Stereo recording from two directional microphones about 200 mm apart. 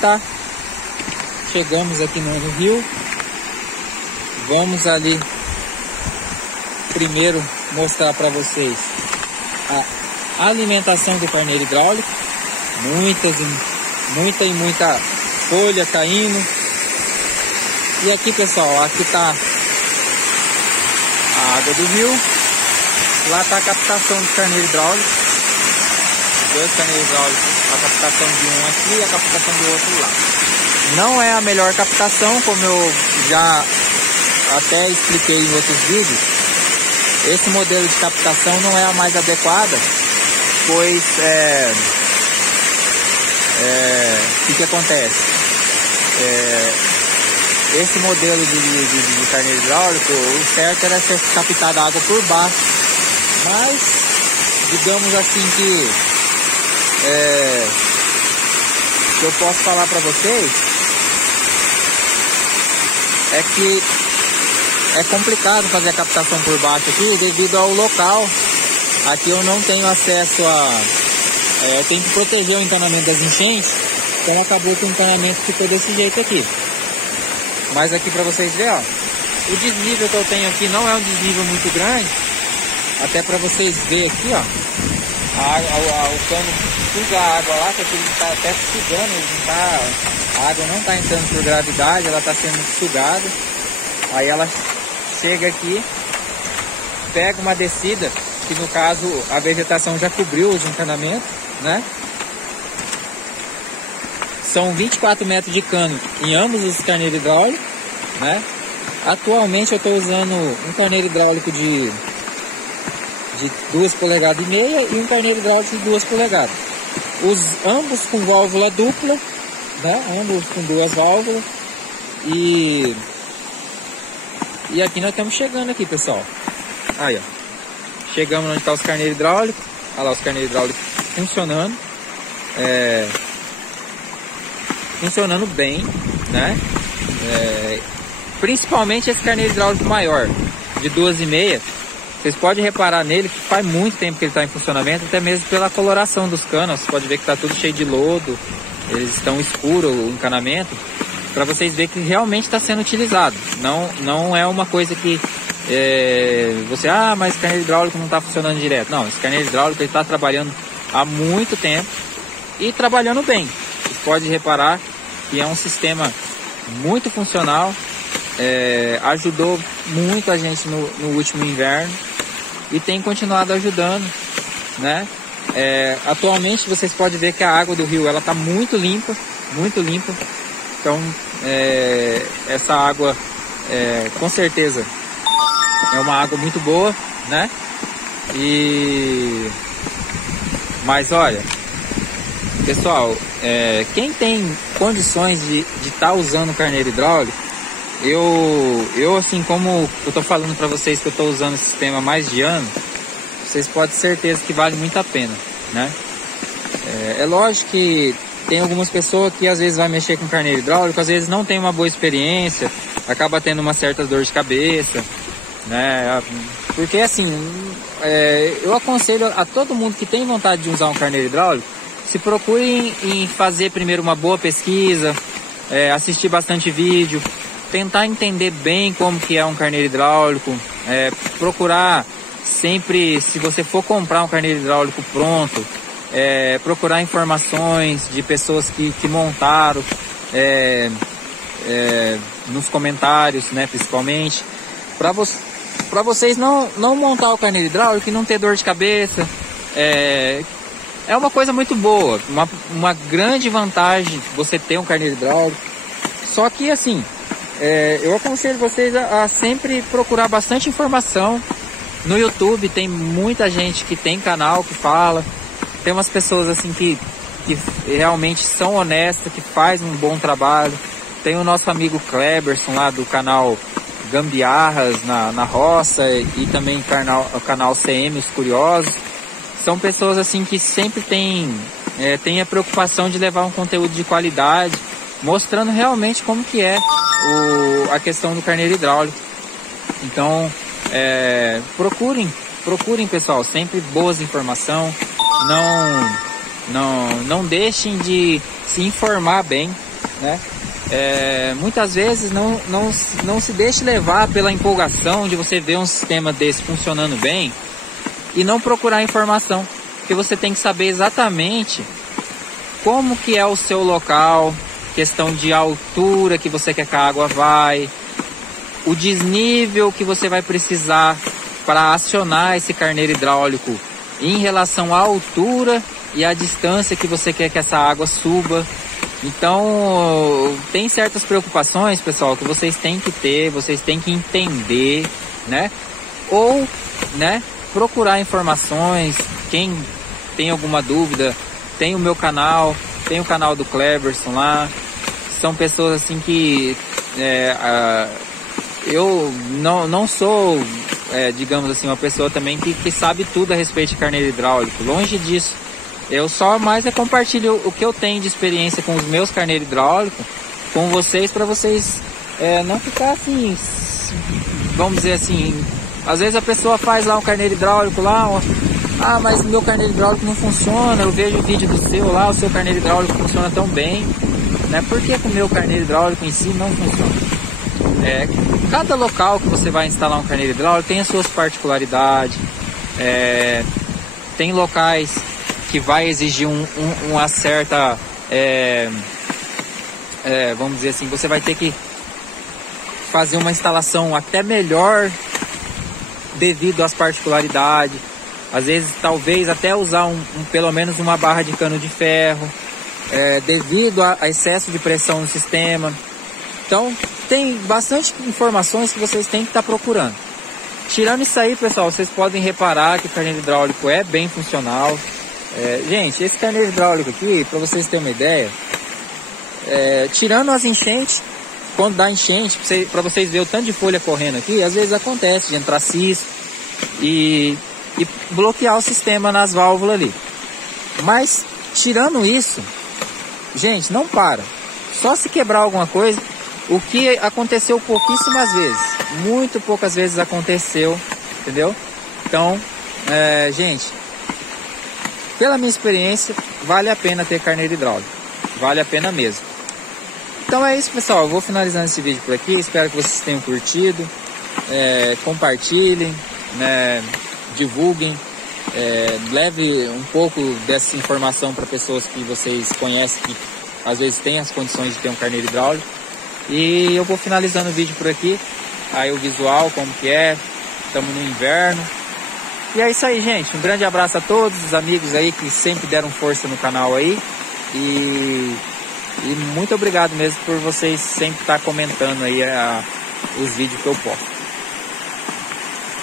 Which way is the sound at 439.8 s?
15° right (ahead or behind).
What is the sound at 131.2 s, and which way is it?
Speech, 5° right (ahead or behind).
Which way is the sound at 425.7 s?
10° right (ahead or behind).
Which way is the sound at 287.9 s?
10° right (ahead or behind).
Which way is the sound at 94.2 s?
15° right (ahead or behind).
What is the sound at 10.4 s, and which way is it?
Speech, 30° right (ahead or behind).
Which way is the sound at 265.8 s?
10° right (ahead or behind).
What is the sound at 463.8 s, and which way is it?
Speech, 25° right (ahead or behind).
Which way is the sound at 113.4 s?
30° right (ahead or behind).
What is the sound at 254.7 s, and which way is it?
Speech, 10° right (ahead or behind).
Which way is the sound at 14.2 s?
30° right (ahead or behind).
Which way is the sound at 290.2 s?
5° right (ahead or behind).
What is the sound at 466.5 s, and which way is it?
Speech, 5° right (ahead or behind).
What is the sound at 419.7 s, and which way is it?
Speech, 20° right (ahead or behind).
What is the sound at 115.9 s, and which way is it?
Speech, 30° right (ahead or behind).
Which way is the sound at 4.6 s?
25° right (ahead or behind).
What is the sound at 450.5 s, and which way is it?
Speech, 15° right (ahead or behind).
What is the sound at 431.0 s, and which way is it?
Speech, 15° right (ahead or behind).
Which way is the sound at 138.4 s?
10° right (ahead or behind).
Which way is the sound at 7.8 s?
35° right (ahead or behind).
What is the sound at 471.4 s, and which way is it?
Speech, 5° right (ahead or behind).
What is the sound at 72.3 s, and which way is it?
Speech, 30° right (ahead or behind).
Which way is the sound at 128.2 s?
Centre (ahead or behind).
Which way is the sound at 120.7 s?
40° right (ahead or behind).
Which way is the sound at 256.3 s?
20° right (ahead or behind).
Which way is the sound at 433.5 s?
15° right (ahead or behind).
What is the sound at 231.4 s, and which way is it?
Speech, 10° right (ahead or behind).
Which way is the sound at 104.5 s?
25° right (ahead or behind).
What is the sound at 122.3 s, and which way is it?
Speech, 30° right (ahead or behind).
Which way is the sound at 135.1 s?
10° right (ahead or behind).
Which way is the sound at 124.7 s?
25° right (ahead or behind).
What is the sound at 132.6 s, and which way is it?
Speech, 10° right (ahead or behind).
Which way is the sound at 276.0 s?
20° right (ahead or behind).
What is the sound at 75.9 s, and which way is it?
Speech, 40° right (ahead or behind).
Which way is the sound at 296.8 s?
Centre (ahead or behind).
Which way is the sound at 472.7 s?
10° right (ahead or behind).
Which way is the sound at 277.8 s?
10° right (ahead or behind).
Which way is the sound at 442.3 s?
15° right (ahead or behind).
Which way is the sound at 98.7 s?
5° right (ahead or behind).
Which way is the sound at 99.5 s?
15° right (ahead or behind).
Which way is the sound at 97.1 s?
15° right (ahead or behind).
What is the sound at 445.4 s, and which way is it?
Speech, 20° right (ahead or behind).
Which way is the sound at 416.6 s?
15° right (ahead or behind).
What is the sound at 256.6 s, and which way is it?
Speech, 10° right (ahead or behind).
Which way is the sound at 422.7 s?
5° right (ahead or behind).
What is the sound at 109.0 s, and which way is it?
Speech, 30° right (ahead or behind).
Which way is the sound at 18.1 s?
30° right (ahead or behind).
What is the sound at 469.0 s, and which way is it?
Speech, 10° right (ahead or behind).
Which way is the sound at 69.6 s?
25° right (ahead or behind).